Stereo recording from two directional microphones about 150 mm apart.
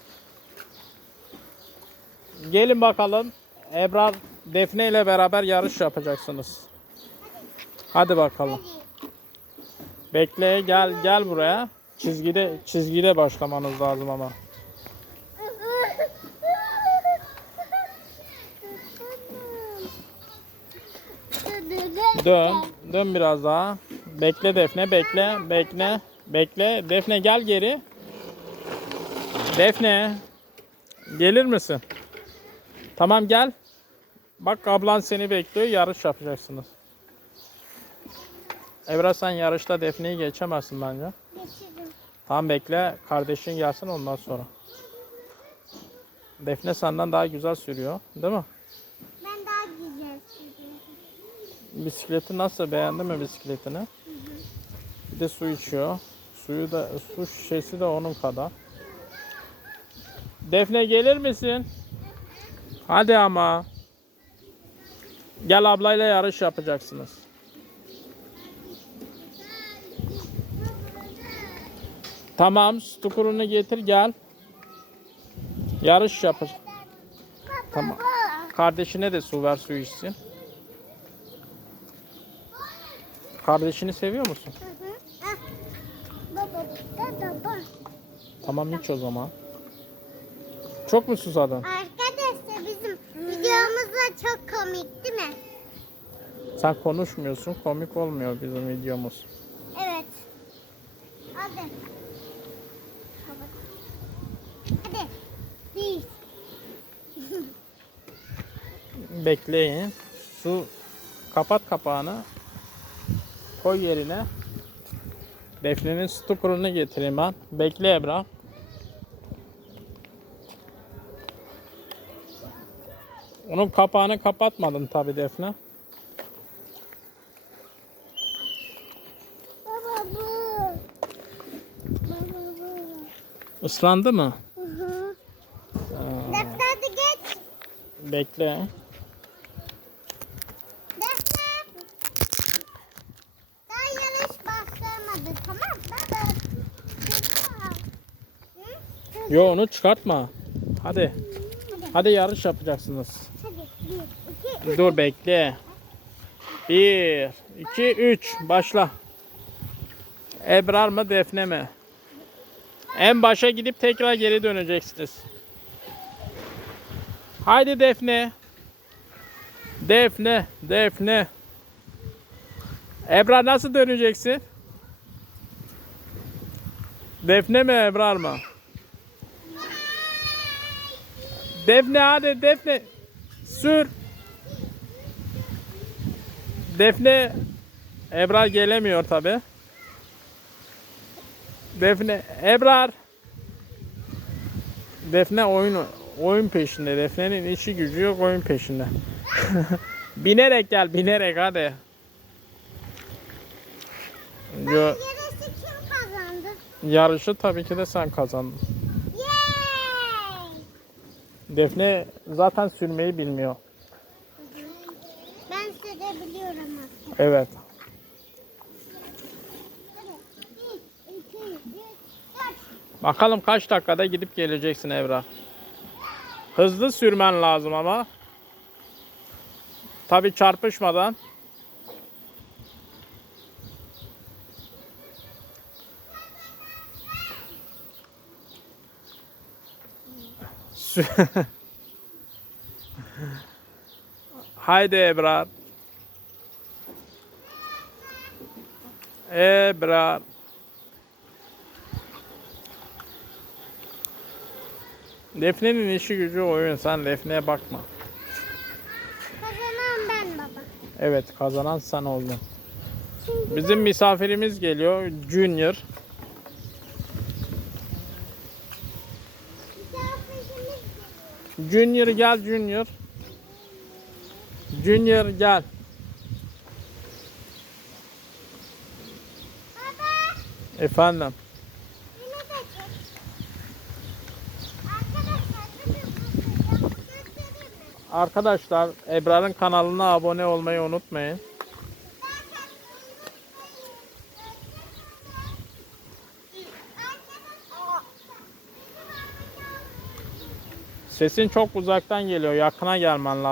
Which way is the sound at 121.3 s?
60° right (ahead or behind).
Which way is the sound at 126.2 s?
75° right (ahead or behind).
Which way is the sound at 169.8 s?
10° left (ahead or behind).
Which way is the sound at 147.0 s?
35° right (ahead or behind).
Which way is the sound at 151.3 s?
75° right (ahead or behind).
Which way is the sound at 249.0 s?
10° left (ahead or behind).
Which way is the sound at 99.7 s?
10° left (ahead or behind).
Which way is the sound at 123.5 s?
35° left (ahead or behind).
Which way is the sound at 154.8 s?
10° left (ahead or behind).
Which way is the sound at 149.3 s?
45° left (ahead or behind).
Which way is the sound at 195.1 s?
20° left (ahead or behind).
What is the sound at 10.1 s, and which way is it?
Speech, 20° left (ahead or behind).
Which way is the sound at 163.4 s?
5° left (ahead or behind).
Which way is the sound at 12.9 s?
40° left (ahead or behind).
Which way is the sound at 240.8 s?
15° left (ahead or behind).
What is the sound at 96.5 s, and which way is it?
Speech, 15° left (ahead or behind).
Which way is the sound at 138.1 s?
35° left (ahead or behind).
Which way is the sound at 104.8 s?
10° left (ahead or behind).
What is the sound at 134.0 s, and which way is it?
Speech, 80° left.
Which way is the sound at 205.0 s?
20° left (ahead or behind).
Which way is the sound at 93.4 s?
10° right (ahead or behind).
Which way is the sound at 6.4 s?
45° left (ahead or behind).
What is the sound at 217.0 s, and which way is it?
Dog, 20° left (ahead or behind).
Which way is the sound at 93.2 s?
15° left (ahead or behind).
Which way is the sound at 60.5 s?
25° left (ahead or behind).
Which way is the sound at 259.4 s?
5° left (ahead or behind).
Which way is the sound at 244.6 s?
10° left (ahead or behind).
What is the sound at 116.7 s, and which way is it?
Speech, 25° left (ahead or behind).